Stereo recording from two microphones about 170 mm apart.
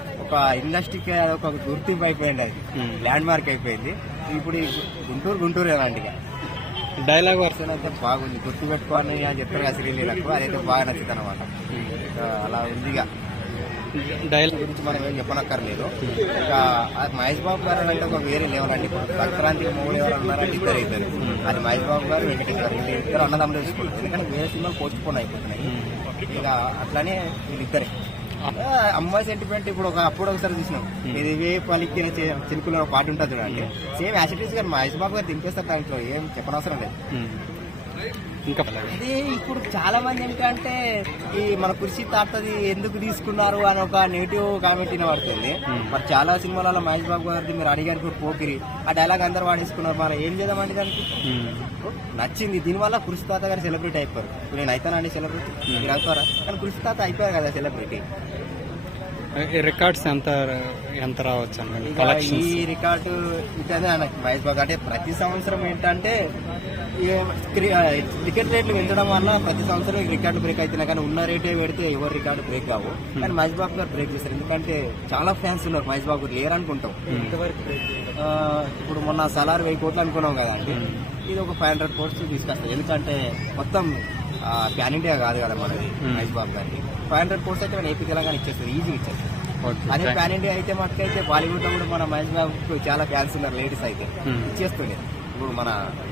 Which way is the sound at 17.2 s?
35° right (ahead or behind).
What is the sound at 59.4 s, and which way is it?
Speech, 35° right (ahead or behind).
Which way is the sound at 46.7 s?
35° right (ahead or behind).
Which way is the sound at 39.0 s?
35° right (ahead or behind).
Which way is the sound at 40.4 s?
35° right (ahead or behind).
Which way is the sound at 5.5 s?
30° right (ahead or behind).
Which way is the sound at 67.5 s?
35° right (ahead or behind).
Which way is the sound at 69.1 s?
40° right (ahead or behind).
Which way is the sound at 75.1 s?
35° right (ahead or behind).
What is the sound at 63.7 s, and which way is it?
Speech, 30° right (ahead or behind).